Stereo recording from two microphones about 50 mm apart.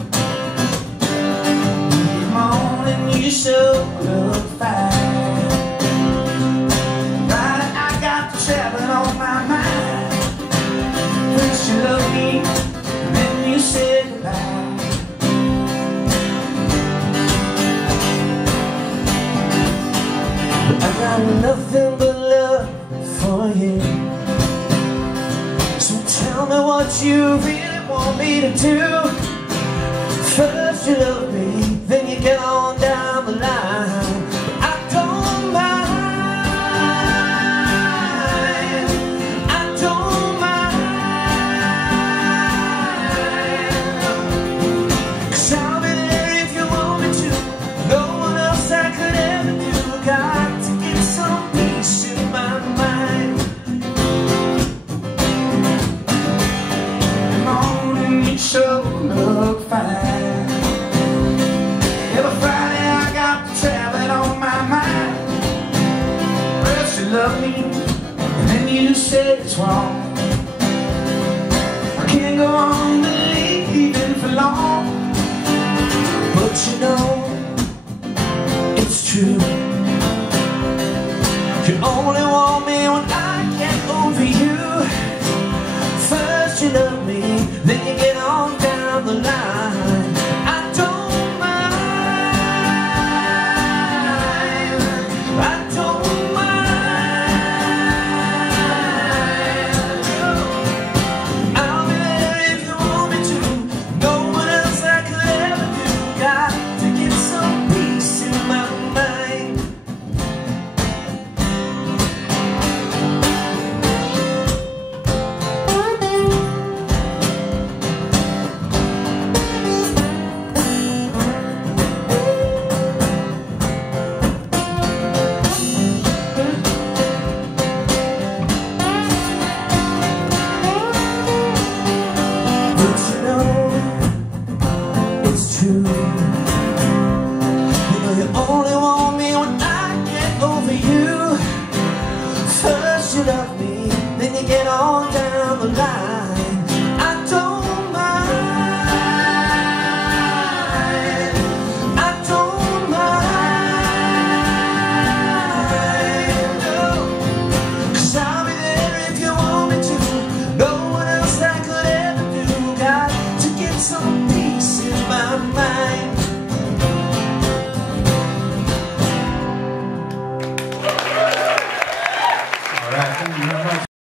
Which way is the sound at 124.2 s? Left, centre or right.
Centre.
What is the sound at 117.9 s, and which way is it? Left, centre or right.
Music, right.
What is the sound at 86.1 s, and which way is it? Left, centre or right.
Music, centre.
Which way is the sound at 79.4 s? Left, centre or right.
Right.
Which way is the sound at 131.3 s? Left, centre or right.
Centre.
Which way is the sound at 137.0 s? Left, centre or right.
Centre.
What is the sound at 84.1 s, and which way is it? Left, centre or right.
Music, centre.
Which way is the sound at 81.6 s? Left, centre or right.
Right.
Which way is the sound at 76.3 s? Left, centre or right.
Right.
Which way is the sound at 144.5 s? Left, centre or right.
Centre.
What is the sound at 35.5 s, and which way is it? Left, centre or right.
Music, centre.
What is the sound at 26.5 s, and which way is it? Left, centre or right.
Music, centre.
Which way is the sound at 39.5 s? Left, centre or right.
Right.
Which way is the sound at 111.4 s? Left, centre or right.
Centre.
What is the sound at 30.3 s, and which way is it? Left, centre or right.
Music, centre.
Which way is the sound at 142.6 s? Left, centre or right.
Centre.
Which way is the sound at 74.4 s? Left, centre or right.
Centre.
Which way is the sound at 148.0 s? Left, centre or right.
Centre.